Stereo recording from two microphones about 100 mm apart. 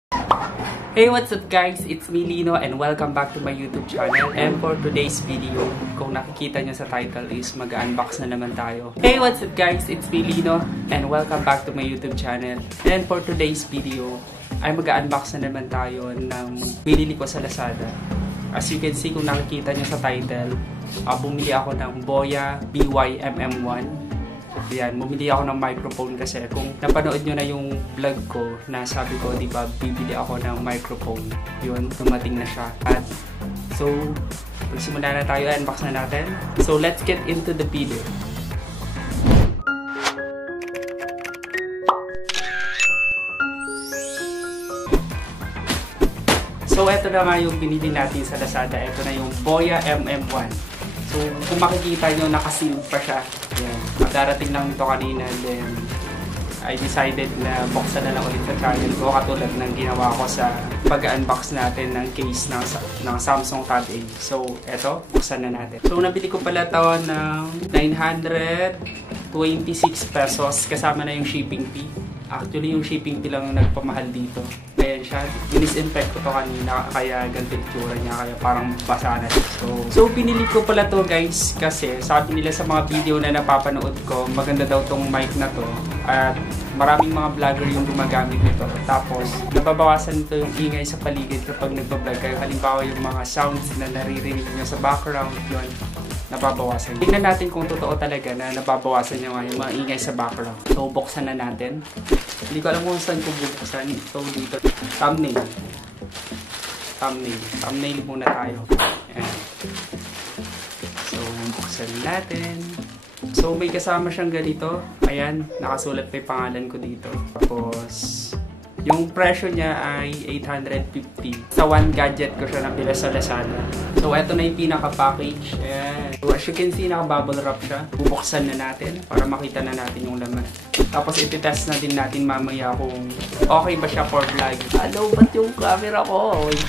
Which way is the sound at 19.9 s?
Centre (ahead or behind).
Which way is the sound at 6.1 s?
Centre (ahead or behind).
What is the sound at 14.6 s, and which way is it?
Speech, 5° left (ahead or behind).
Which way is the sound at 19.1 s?
15° left (ahead or behind).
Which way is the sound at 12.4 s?
15° left (ahead or behind).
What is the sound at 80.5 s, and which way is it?
Speech, centre (ahead or behind).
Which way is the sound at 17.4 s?
10° left (ahead or behind).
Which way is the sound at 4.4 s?
15° right (ahead or behind).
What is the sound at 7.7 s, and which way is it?
Speech, 15° left (ahead or behind).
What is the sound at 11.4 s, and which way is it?
Speech, centre (ahead or behind).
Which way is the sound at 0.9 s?
Centre (ahead or behind).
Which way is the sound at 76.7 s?
Centre (ahead or behind).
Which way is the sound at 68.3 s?
Centre (ahead or behind).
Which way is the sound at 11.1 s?
15° left (ahead or behind).